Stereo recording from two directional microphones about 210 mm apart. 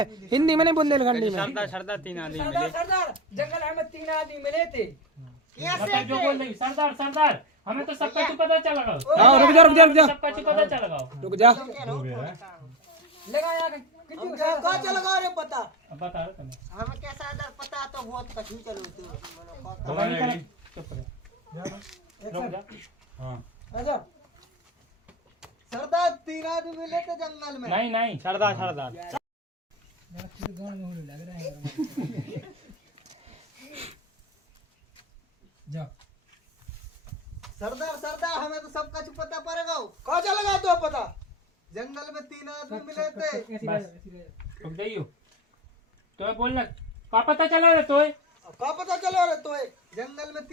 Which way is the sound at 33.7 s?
25° right (ahead or behind).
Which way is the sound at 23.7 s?
25° left (ahead or behind).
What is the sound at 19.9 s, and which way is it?
A man's voice, 20° right (ahead or behind).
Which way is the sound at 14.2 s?
10° right (ahead or behind).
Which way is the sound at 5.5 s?
10° left (ahead or behind).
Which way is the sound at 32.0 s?
20° right (ahead or behind).